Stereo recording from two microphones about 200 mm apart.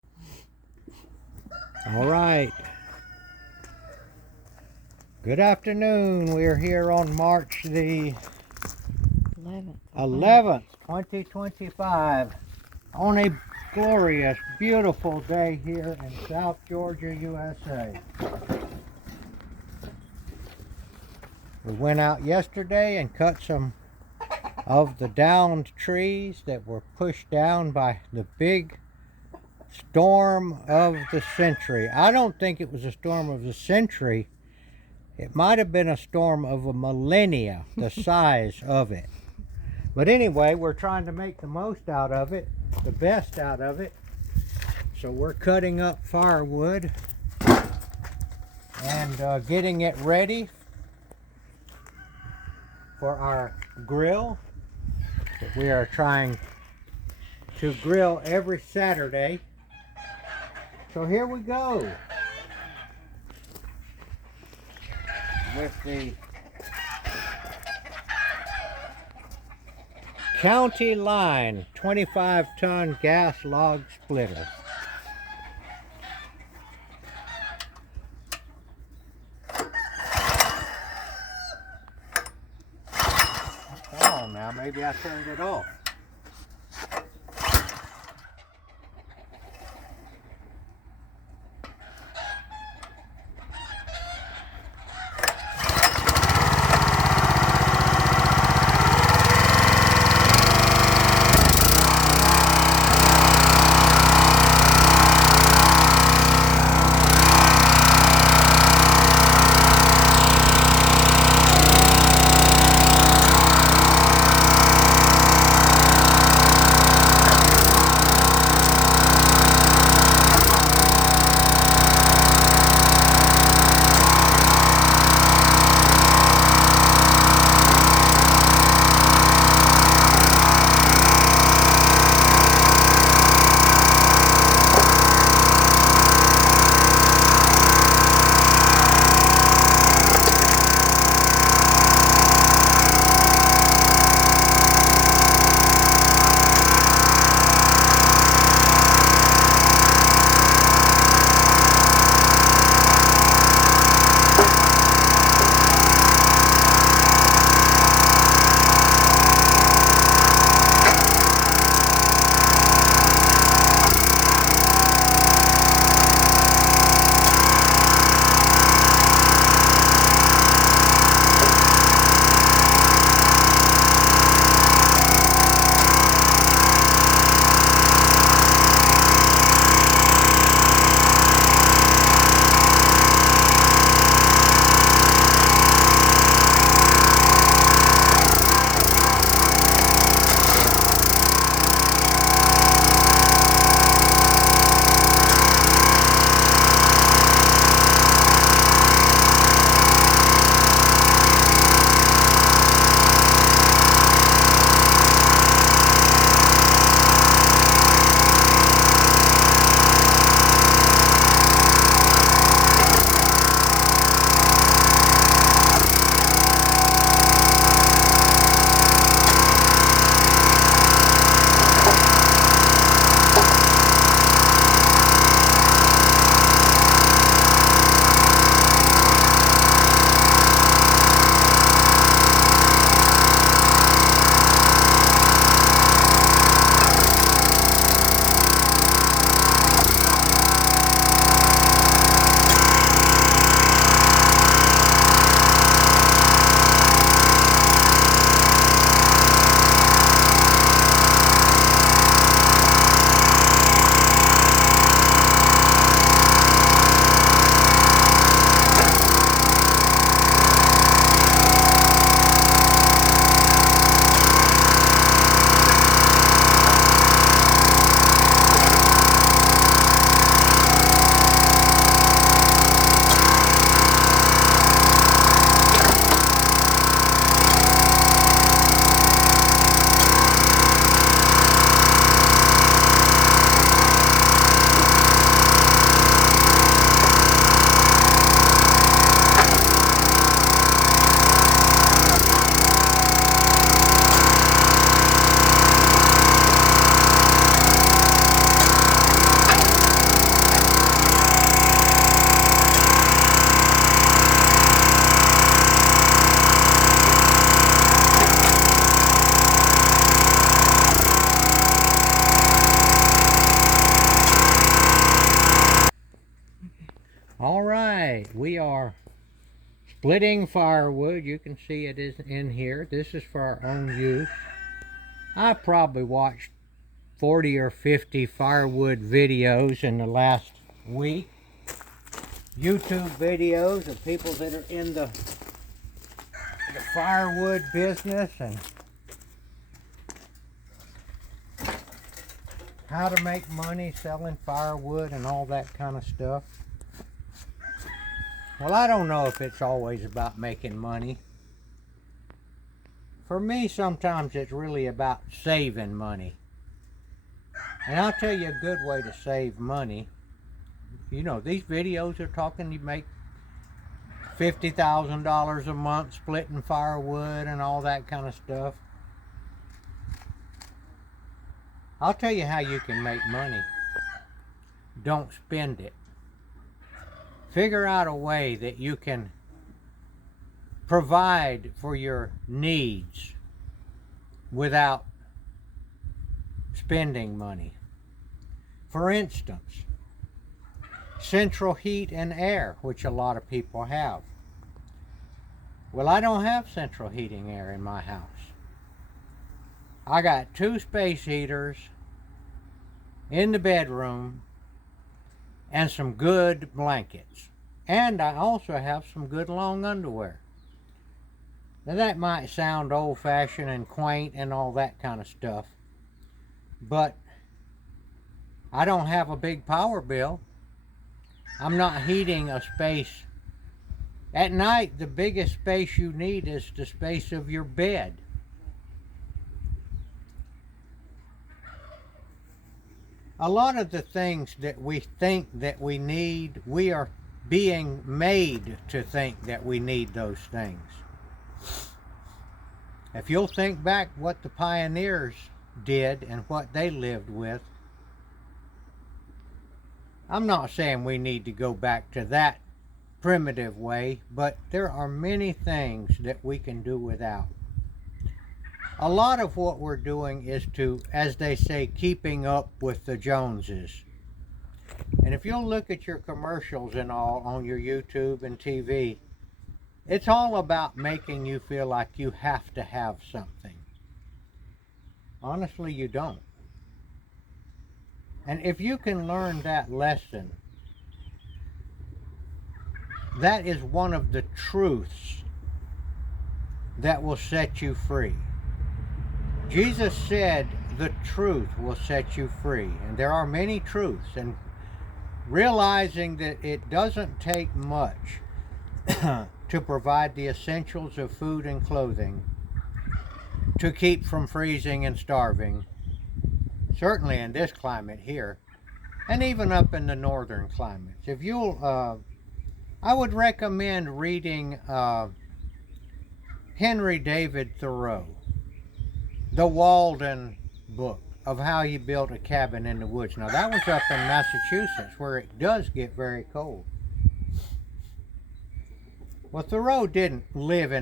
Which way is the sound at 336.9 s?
10° left (ahead or behind).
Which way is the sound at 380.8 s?
10° right (ahead or behind).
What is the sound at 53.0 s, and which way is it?
Speech, 30° right (ahead or behind).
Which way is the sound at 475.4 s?
Centre (ahead or behind).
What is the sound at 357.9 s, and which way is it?
Speech, 5° right (ahead or behind).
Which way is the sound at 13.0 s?
25° right (ahead or behind).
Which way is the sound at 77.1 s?
20° right (ahead or behind).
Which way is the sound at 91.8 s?
20° right (ahead or behind).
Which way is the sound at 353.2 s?
5° right (ahead or behind).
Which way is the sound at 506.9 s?
Centre (ahead or behind).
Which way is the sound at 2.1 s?
40° right (ahead or behind).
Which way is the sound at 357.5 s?
10° left (ahead or behind).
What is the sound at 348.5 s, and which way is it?
Speech, 20° right (ahead or behind).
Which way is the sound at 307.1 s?
5° right (ahead or behind).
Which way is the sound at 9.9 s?
40° right (ahead or behind).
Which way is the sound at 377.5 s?
10° right (ahead or behind).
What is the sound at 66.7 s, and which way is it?
Chicken, 10° left (ahead or behind).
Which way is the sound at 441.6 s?
5° right (ahead or behind).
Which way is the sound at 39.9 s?
50° right (ahead or behind).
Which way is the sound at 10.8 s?
15° right (ahead or behind).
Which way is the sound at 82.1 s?
Centre (ahead or behind).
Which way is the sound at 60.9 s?
25° left (ahead or behind).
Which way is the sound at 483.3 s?
5° right (ahead or behind).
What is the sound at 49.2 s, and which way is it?
Speech, 25° right (ahead or behind).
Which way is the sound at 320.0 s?
45° right (ahead or behind).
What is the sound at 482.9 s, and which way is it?
Fowl, 10° left (ahead or behind).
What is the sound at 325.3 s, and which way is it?
Speech, 50° right (ahead or behind).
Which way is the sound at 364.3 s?
5° right (ahead or behind).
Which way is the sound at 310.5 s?
5° left (ahead or behind).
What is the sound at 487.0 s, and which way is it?
Speech, 5° right (ahead or behind).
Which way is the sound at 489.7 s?
5° right (ahead or behind).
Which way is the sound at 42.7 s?
35° left (ahead or behind).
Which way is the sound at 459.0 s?
5° right (ahead or behind).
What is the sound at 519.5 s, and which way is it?
Speech, 5° right (ahead or behind).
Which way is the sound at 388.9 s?
Centre (ahead or behind).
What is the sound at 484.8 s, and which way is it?
Speech, 5° right (ahead or behind).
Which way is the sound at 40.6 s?
25° right (ahead or behind).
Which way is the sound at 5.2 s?
50° right (ahead or behind).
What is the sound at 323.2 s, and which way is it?
Speech, 55° right (ahead or behind).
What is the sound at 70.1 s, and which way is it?
Speech, 25° right (ahead or behind).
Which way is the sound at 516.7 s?
5° right (ahead or behind).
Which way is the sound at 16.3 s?
35° right (ahead or behind).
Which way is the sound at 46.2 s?
65° left (ahead or behind).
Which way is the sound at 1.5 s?
30° right (ahead or behind).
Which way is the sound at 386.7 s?
5° right (ahead or behind).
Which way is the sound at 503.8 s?
5° right (ahead or behind).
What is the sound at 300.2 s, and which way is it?
Jackhammer, centre (ahead or behind).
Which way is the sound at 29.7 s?
35° right (ahead or behind).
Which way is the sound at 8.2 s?
10° right (ahead or behind).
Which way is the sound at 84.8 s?
Centre (ahead or behind).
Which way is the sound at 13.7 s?
50° right (ahead or behind).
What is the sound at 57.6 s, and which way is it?
Speech, centre (ahead or behind).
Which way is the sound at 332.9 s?
20° left (ahead or behind).